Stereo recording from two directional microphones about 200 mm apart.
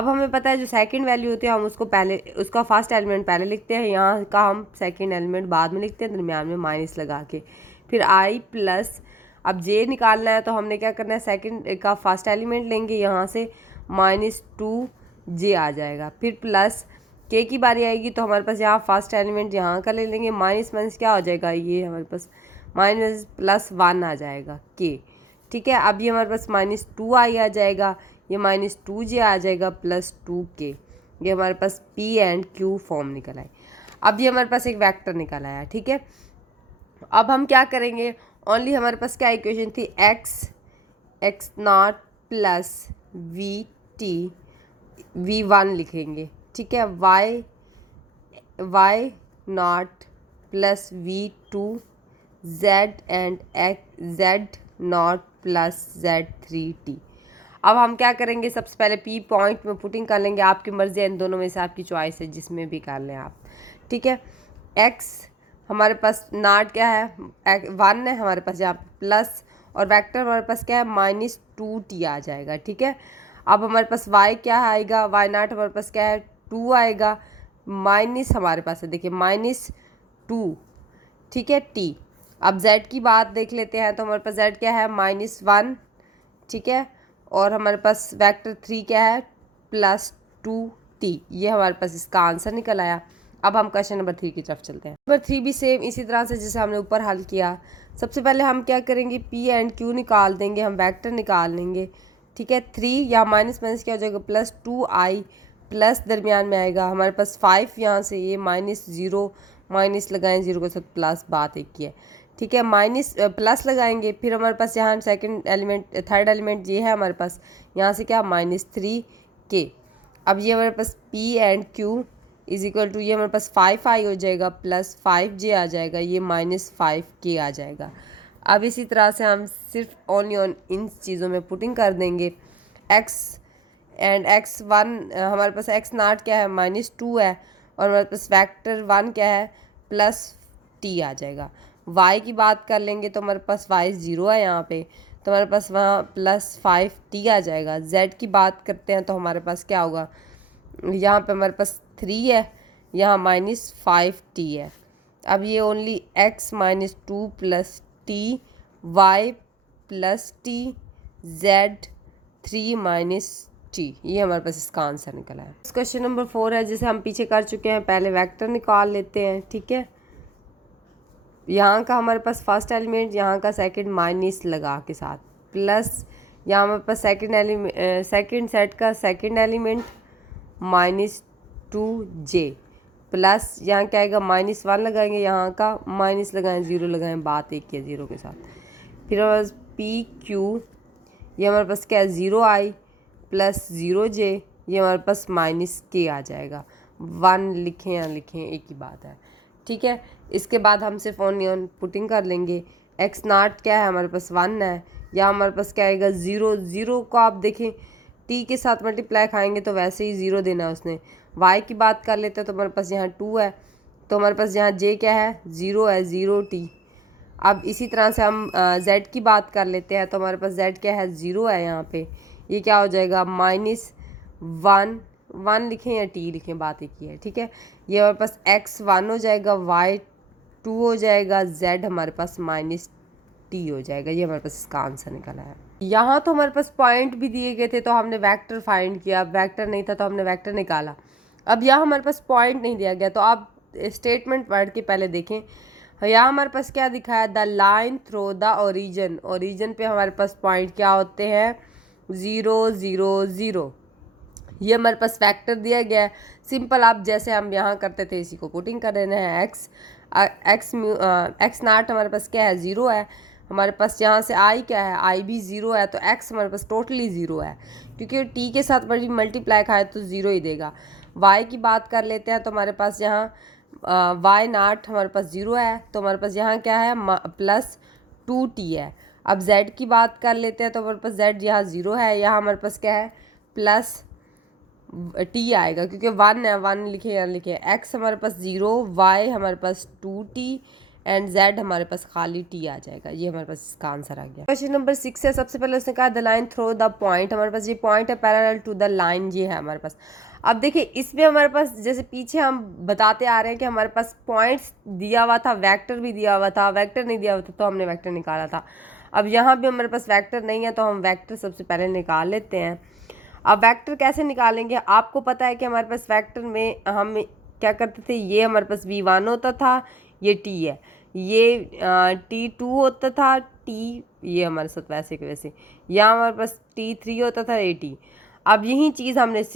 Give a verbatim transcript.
अब हमें पता है जो सेकंड वैल्यू होती है हम उसको पहले उसका फर्स्ट एलिमेंट पहले लिखते हैं, यहाँ का हम सेकंड एलिमेंट बाद में लिखते हैं दरमियान में माइनस लगा के। फिर आई प्लस, अब जे निकालना है तो हमने क्या करना है, सेकंड का फर्स्ट एलिमेंट लेंगे, यहाँ से माइनस टू जे आ जाएगा। फिर प्लस के की बारी आएगी तो हमारे पास यहाँ फर्स्ट एलिमेंट यहाँ का ले लेंगे, माइनस माइनस क्या हो जाएगा, ये हमारे पास माइनस प्लस वन आ जाएगा के। ठीक है, अब ये हमारे पास माइनस टू आई आ जाएगा, ये माइनस टू जे आ जाएगा प्लस टू के। ये हमारे पास पी एंड क्यू फॉर्म निकल आए। अब ये हमारे पास एक वेक्टर निकल आया। ठीक है, अब हम क्या करेंगे, ओनली हमारे पास क्या इक्वेशन थी, x x not plus we T V one लिखेंगे। ठीक है, Y why not plus we to Z and x Z not plus Z three T. अब हम क्या करेंगे, सबसे पहले पी पॉइंट में पुटिंग कर लेंगे, आपकी मर्जी है, इन दोनों में से आपकी चॉइस है, जिसमें भी कर लें आप। ठीक है, एक्स हमारे पास नॉट क्या है, वन है हमारे पास यहाँ प्लस, और वेक्टर हमारे पास क्या है माइनस टू टी आ जाएगा। ठीक है, अब हमारे पास वाई क्या आएगा, वाई नॉट हमारे पास क्या है टू आएगा, माइनस हमारे पास है देखिए माइनस टू। ठीक है, टी। अब जेड की बात देख लेते हैं तो हमारे पास जेड क्या है माइनस वन। ठीक है, और हमारे पास वेक्टर थ्री क्या है प्लस टू टी। ये हमारे पास इसका आंसर निकल आया। अब हम क्वेश्चन नंबर थ्री की तरफ चलते हैं। नंबर थ्री भी सेम इसी तरह से जैसे हमने ऊपर हल किया। सबसे पहले हम क्या करेंगे, पी एंड क्यू निकाल देंगे, हम वेक्टर निकाल लेंगे। ठीक है, थ्री या माइनस माइनस क्या हो जाएगा प्लस टू आई प्लस दरमियान में आएगा हमारे पास फाइव, यहाँ से ये माइनस ज़ीरो माइनस लगाएं, जीरो के साथ प्लस, बात एक ही है। ठीक है, माइनस प्लस लगाएंगे, फिर हमारे पास यहाँ सेकंड एलिमेंट थर्ड एलिमेंट ये है हमारे पास, यहाँ से क्या माइनस थ्री के। अब ये हमारे पास P and Q is equal to, ये हमारे पास फाइव आई हो जाएगा प्लस फाइव जे आ जाएगा, ये माइनस फाइव के आ जाएगा। अब इसी तरह से हम सिर्फ ओनली ऑन इन चीज़ों में पुटिंग कर देंगे। एक्स एंड एक्स वन हमारे पास एक्स नॉट क्या है माइनस टू है, और हमारे पास वेक्टर वन क्या है प्लस टी आ जाएगा। वाई की बात कर लेंगे तो हमारे पास वाई ज़ीरो है यहाँ पे, तो हमारे पास वहाँ प्लस फाइव टी आ जाएगा। जेड की बात करते हैं तो हमारे पास क्या होगा, यहाँ पे हमारे पास थ्री है, यहाँ माइनस फाइव टी है। अब ये only x minus two plus T, Y plus T, Z three minus T, ये हमारे पास इसका आंसर निकला है। क्वेश्चन नंबर फोर है जिसे हम पीछे कर चुके हैं, पहले वेक्टर निकाल लेते हैं। ठीक है, यहाँ का हमारे पास फर्स्ट एलिमेंट, यहाँ का सेकंड माइनस लगा के साथ, प्लस यहाँ हमारे पास सेकंड एलिमेंट सेकंड सेट का सेकंड एलिमेंट माइनस टू जे, प्लस यहाँ क्या आएगा माइनस वन लगाएंगे, यहाँ का माइनस लगाएं, ज़ीरो लगाएं, बात एक ही है ज़ीरो के साथ। फिर हमारे पास पी क्यू, ये हमारे पास क्या है ज़ीरो आई प्लस ज़ीरो जे, ये हमारे पास माइनस के आ जाएगा। वन लिखें या लिखें एक ही बात है, ठीक है। इसके बाद हम सिर्फ ओनली ऑन पुटिंग कर लेंगे। एक्स नाट क्या है हमारे पास वन है, या हमारे पास क्या आएगा ज़ीरो, ज़ीरो को आप देखें टी के साथ मल्टीप्लाई खाएंगे तो वैसे ही ज़ीरो देना है उसने। वाई की बात कर लेते हैं तो हमारे पास यहाँ टू है, तो हमारे पास यहाँ जे क्या है ज़ीरो है, ज़ीरो टी। अब इसी तरह से हम जेड की बात कर लेते हैं तो हमारे पास जेड क्या है ज़ीरो है, यहाँ पे ये क्या हो जाएगा माइनस वन, वन लिखें या टी लिखें, बात एक ही है, ठीक है। ये हमारे पास एक्स वन हो जाएगा, वाई टू हो जाएगा, जेड हमारे पास माइनस टी हो जाएगा। ये हमारे पास इसका आंसर निकला है। यहाँ तो हमारे पास पॉइंट भी दिए गए थे तो हमने वेक्टर फाइंड किया, वेक्टर नहीं था तो हमने वेक्टर निकाला। अब यहाँ हमारे पास पॉइंट नहीं दिया गया तो आप स्टेटमेंट वर्ड के पहले देखें, यहाँ हमारे पास क्या दिखाया, the line throw the origin, origin पे हमारे पास पॉइंट क्या होते हैं ज़ीरो ज़ीरो ज़ीरो। ये हमारे पास फैक्टर दिया गया है, सिंपल आप जैसे हम यहाँ करते थे इसी को पुटिंग कर देना है। एक्स एक्स एक्स नाट हमारे पास क्या है ज़ीरो है, हमारे पास यहाँ से आई क्या है आई भी ज़ीरो है, तो एक्स हमारे पास टोटली ज़ीरो है क्योंकि टी के साथ बड़ी मल्टीप्लाई खाए तो ज़ीरो ही देगा। वाई की बात कर लेते हैं तो हमारे पास यहाँ वाई नाट हमारे पास ज़ीरो है, तो हमारे पास यहाँ क्या है प्लस टू टी है। अब जेड की बात कर लेते हैं तो हमारे पास जेड यहाँ ज़ीरो है, यहाँ हमारे पास क्या है प्लस टी आएगा क्योंकि वन है, वन लिखे या लिखे। एक्स हमारे पास ज़ीरो, वाई हमारे पास टू टी एंड जेड हमारे पास खाली टी आ जाएगा। ये हमारे पास इसका आंसर आ गया। क्वेश्चन नंबर सिक्स है, सबसे पहले उसने कहा the line throw the point, हमारे पास ये पॉइंट है पैरेलल टू द लाइन, ये है हमारे पास। अब देखिए इसमें हमारे पास जैसे पीछे हम बताते आ रहे हैं कि हमारे पास पॉइंट्स दिया हुआ था, वेक्टर भी दिया हुआ था, वेक्टर नहीं दिया हुआ था तो हमने वेक्टर निकाला था। अब यहाँ भी हमारे पास वेक्टर नहीं है तो हम वेक्टर सबसे पहले निकाल लेते हैं। अब वेक्टर कैसे निकालेंगे, आपको पता है कि हमारे पास वेक्टर में हम क्या करते थे, ये हमारे पास वी वन होता था, ये टी है, ये टी टू होता था, टी ये हमारे साथ वैसे के वैसे, यहाँ हमारे पास टी थ्री होता था, ए टी। अब यही चीज़ हमने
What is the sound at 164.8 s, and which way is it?
Speech, 20° right (ahead or behind).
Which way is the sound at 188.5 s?
15° right (ahead or behind).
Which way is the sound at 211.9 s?
15° right (ahead or behind).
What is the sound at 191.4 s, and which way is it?
A woman's voice, 15° right (ahead or behind).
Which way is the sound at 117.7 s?
15° right (ahead or behind).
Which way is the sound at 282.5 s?
20° right (ahead or behind).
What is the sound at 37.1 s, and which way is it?
A woman's voice, 15° right (ahead or behind).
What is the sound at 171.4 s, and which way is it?
Speech, 15° right (ahead or behind).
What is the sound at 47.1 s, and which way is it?
A woman's voice, 15° right (ahead or behind).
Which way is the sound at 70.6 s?
20° right (ahead or behind).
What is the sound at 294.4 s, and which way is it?
A woman's voice, 15° right (ahead or behind).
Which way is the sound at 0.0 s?
10° right (ahead or behind).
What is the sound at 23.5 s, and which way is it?
A woman's voice, 10° right (ahead or behind).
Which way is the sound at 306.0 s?
10° right (ahead or behind).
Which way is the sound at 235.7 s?
20° right (ahead or behind).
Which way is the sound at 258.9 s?
20° right (ahead or behind).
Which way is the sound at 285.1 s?
20° right (ahead or behind).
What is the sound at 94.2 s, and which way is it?
A woman's voice, 20° right (ahead or behind).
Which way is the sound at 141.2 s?
20° right (ahead or behind).